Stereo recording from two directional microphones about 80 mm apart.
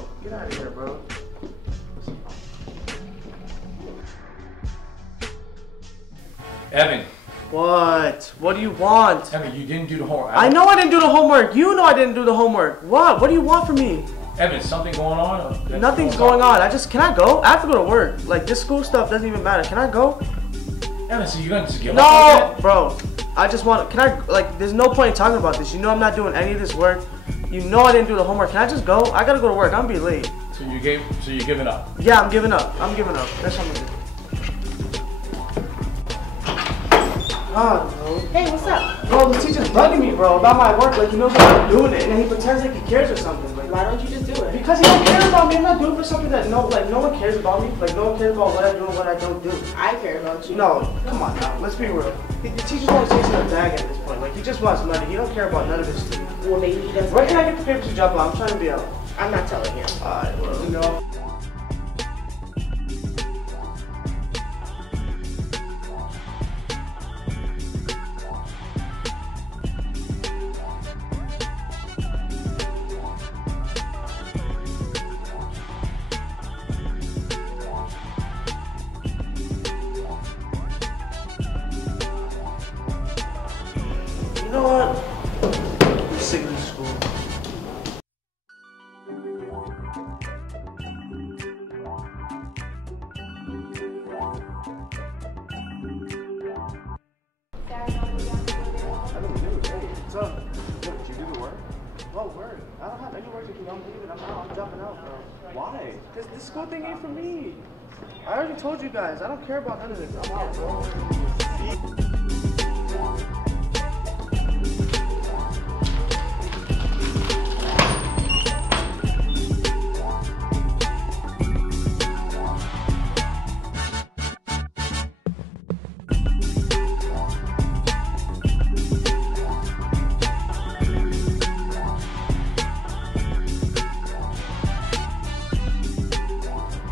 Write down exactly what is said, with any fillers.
Get out of here, bro. Evan. What? What do you want? Evan, you didn't do the homework. I, I know I didn't do the homework. You know I didn't do the homework. What? What do you want from me? Evan, is something going on? Or Nothing's going on. I just, can I go? I have to go to work. Like, this school stuff doesn't even matter. Can I go? Evan, so you're going to just give no, up? No, bro. I just want, can I, like, there's no point in talking about this. You know I'm not doing any of this work. You know I didn't do the homework. Can I just go? I gotta go to work. I'm gonna be late. So you gave, so you're giving up? Yeah, I'm giving up. I'm giving up. That's what I'm gonna do. Oh, no. Hey, what's up? Bro, the teacher's bugging me, bro, about my work. Like, he knows that I'm doing it, and then he pretends like he cares or something. Like, why don't you just do it? Because he don't care about me. I'm not doing it for something that no, like, no one cares about me. Like, no one cares about what I do and what I don't do. I care about you. No, come on now. Let's be real. The teacher's only chasing a bag at this point. Like, he just wants money. He don't care about none of his students. Well, maybe he doesn't. Where can I get the papers to drop out? I'm trying to be out. I'm not telling you. Alright, well, you know. You know what? I'm sick of this school. I didn't do it. Hey, what's up? Did you do the work? What work? I don't have any work to do. I'm leaving. I'm out. I'm dropping out, bro. Why? Because this school thing ain't for me. I already told you guys. I don't care about none of this. I'm out, bro.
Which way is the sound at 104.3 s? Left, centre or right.
Right.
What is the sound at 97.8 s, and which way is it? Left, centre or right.
Music, centre.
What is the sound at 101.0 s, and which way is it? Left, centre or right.
Music, right.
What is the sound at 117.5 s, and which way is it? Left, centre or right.
Music, right.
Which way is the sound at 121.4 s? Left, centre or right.
Centre.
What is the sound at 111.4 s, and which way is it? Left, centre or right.
Music, centre.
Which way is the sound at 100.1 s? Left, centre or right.
Right.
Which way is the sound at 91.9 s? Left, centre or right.
Centre.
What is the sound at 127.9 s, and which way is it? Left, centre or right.
Music, centre.